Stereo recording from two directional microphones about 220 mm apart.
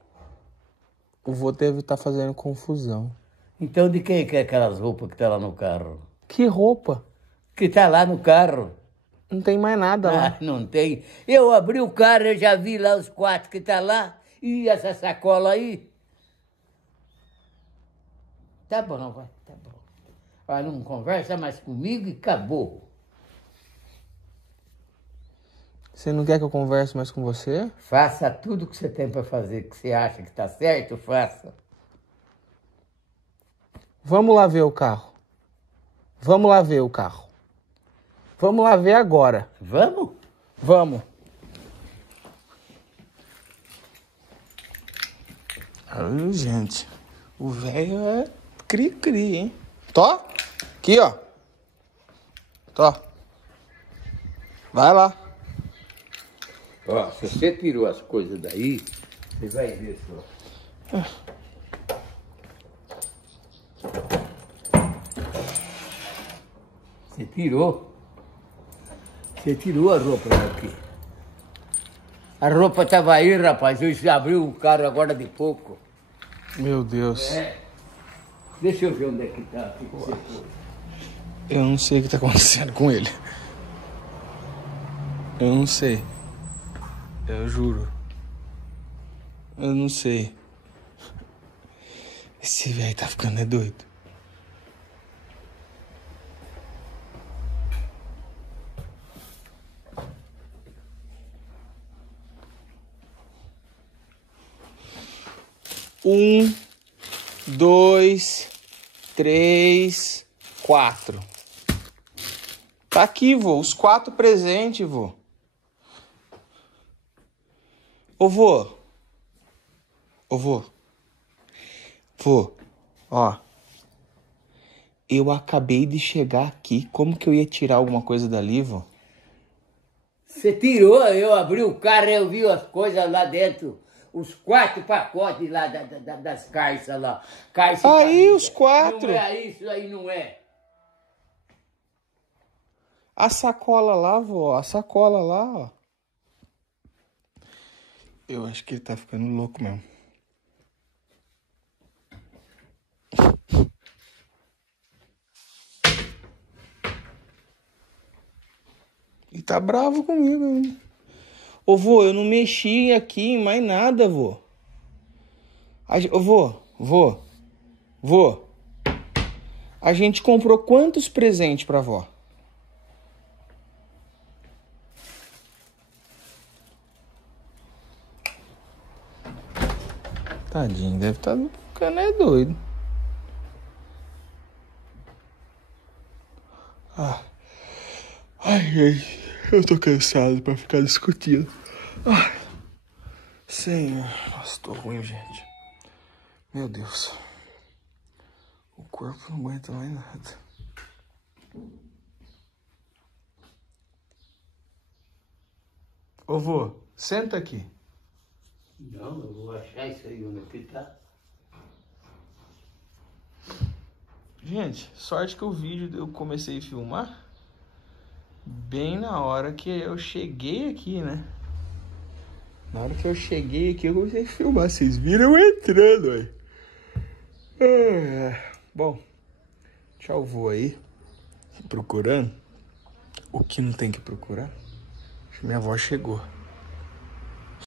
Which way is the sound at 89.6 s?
25° right (ahead or behind).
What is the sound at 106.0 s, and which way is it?
Speech, 30° right (ahead or behind).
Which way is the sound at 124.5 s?
25° right (ahead or behind).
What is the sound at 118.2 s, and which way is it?
Speech, 30° right (ahead or behind).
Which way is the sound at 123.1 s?
10° right (ahead or behind).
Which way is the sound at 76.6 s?
20° right (ahead or behind).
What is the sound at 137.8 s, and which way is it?
Speech, 30° right (ahead or behind).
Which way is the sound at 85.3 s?
25° right (ahead or behind).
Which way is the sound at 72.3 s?
25° right (ahead or behind).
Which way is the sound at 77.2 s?
Centre (ahead or behind).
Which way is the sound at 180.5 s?
15° right (ahead or behind).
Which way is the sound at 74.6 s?
15° right (ahead or behind).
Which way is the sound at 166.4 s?
35° right (ahead or behind).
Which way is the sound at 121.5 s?
30° right (ahead or behind).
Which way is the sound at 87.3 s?
5° right (ahead or behind).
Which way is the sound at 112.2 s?
25° right (ahead or behind).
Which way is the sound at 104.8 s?
25° right (ahead or behind).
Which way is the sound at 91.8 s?
30° right (ahead or behind).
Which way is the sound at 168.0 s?
35° right (ahead or behind).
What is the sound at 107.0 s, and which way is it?
Crumpling, 25° right (ahead or behind).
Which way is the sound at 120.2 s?
30° right (ahead or behind).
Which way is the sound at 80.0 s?
30° right (ahead or behind).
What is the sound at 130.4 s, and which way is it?
A man's voice, 10° right (ahead or behind).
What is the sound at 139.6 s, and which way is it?
Speech, 20° right (ahead or behind).